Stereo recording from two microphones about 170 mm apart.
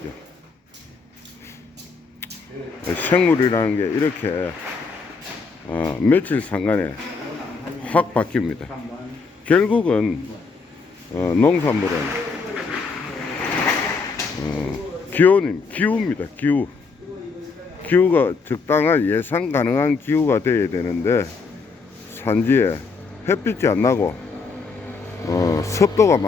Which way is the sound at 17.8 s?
10° left (ahead or behind).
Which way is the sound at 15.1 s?
10° left (ahead or behind).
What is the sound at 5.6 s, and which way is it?
A man's voice, 10° left (ahead or behind).